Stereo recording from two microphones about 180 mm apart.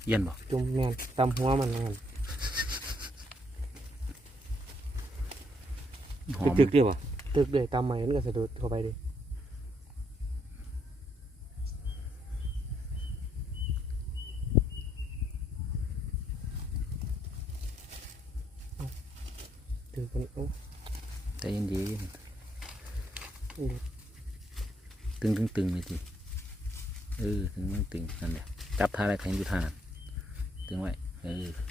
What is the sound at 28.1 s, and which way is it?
Speech, centre (ahead or behind).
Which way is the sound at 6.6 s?
35° right (ahead or behind).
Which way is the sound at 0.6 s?
30° right (ahead or behind).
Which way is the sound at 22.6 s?
5° right (ahead or behind).